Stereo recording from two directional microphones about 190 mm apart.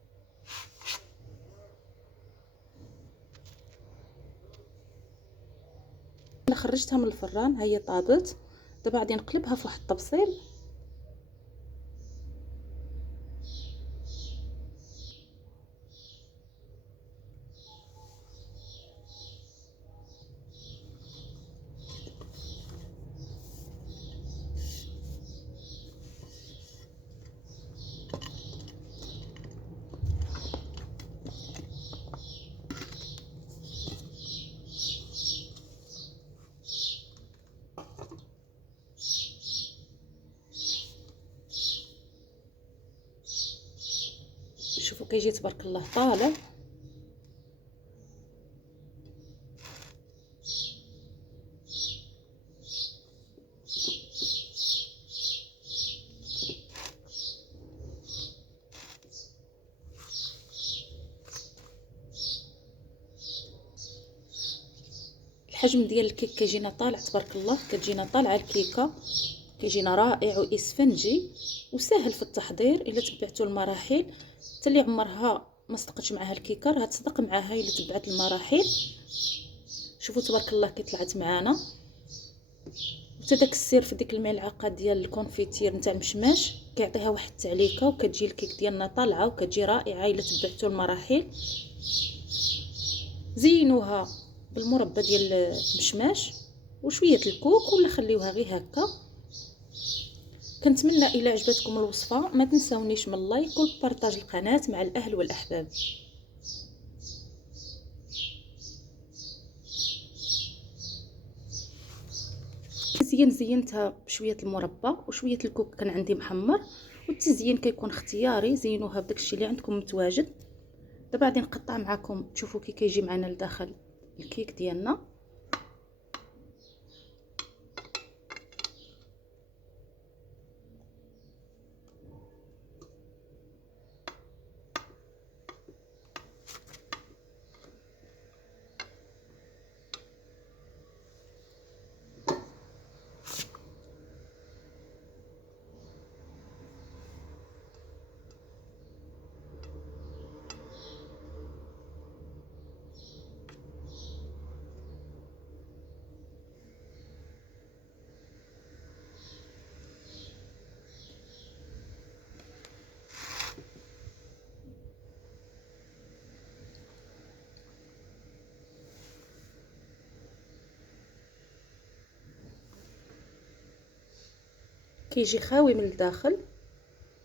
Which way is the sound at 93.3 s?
30° left (ahead or behind).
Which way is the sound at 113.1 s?
10° left (ahead or behind).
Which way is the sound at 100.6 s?
25° left (ahead or behind).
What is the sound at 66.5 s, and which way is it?
A woman's voice, 30° left (ahead or behind).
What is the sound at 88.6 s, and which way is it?
A woman's voice, 30° left (ahead or behind).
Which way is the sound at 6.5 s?
20° left (ahead or behind).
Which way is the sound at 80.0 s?
30° left (ahead or behind).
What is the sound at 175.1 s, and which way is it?
A woman's voice, 15° left (ahead or behind).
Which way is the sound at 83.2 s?
30° left (ahead or behind).